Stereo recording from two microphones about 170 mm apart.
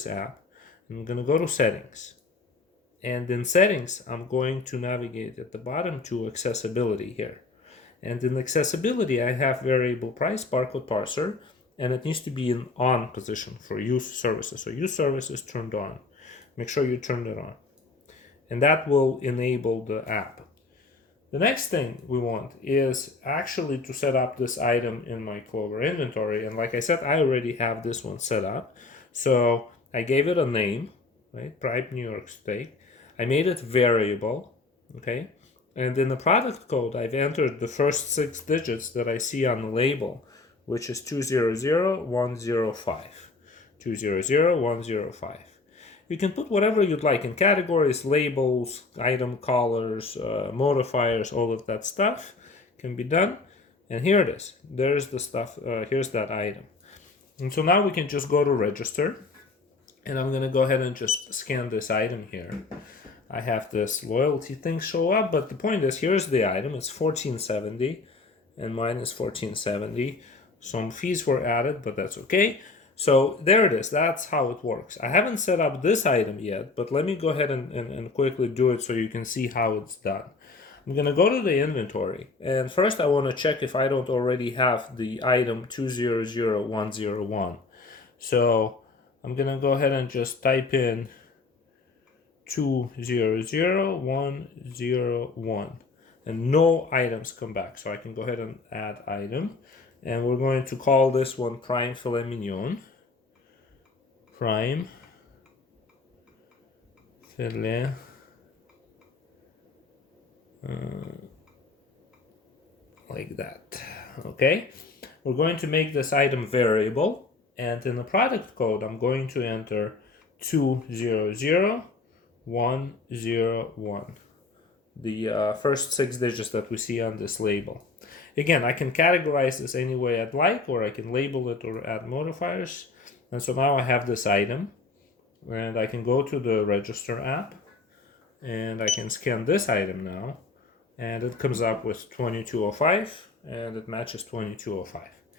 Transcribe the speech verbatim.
app. I'm going to go to settings, and in settings I'm going to navigate at the bottom to accessibility here, and in accessibility I have variable price barcode parser, and it needs to be in on position for use services. So use services turned on. Make sure you turn it on, and that will enable the app. The next thing we want is actually to set up this item in my Clover inventory, and like I said, I already have this one set up. So I gave it a name, right? Pride New York steak. I made it variable, okay? And in the product code, I've entered the first six digits that I see on the label, which is two zero zero one zero five. two zero zero one zero five. You can put whatever you'd like in categories, labels, item colors, uh, modifiers, all of that stuff can be done. And here it is. There's the stuff. Uh, here's that item. And so now we can just go to register. And I'm going to go ahead and just scan this item here. I have this loyalty thing show up, but the point is, here's the item. It's fourteen seventy, and mine is fourteen seventy. Some fees were added, but that's okay. So there it is. That's how it works. I haven't set up this item yet, but let me go ahead and, and, and quickly do it so you can see how it's done. I'm going to go to the inventory, and first I want to check if I don't already have the item two zero zero one zero one. So I'm going to go ahead and just type in two zero zero one zero one, and no items come back. So I can go ahead and add item, and we're going to call this one Prime Filet Mignon. Prime Filet uh, like that. Okay, we're going to make this item variable, and in the product code I'm going to enter two zero zero one zero one, the uh, first six digits that we see on this label. Again, I can categorize this any way I'd like, or I can label it or add modifiers. And so now I have this item, and I can go to the register app, and I can scan this item now, and it comes up with twenty-two oh five, and it matches twenty-two oh five.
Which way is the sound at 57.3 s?
55° left (ahead or behind).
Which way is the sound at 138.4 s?
55° left (ahead or behind).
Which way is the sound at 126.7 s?
55° left (ahead or behind).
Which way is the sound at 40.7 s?
20° left (ahead or behind).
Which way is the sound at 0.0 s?
50° left (ahead or behind).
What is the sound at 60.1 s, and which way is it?
Speech, 55° left (ahead or behind).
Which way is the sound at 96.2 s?
45° left (ahead or behind).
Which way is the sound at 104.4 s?
60° left (ahead or behind).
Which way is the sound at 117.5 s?
60° left (ahead or behind).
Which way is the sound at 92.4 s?
60° left (ahead or behind).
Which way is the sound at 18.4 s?
45° left (ahead or behind).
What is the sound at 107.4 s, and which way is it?
Speech, 65° left (ahead or behind).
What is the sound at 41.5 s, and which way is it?
Speech, 20° left (ahead or behind).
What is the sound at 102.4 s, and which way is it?
Speech, 50° left (ahead or behind).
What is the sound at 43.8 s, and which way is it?
Speech, 50° left (ahead or behind).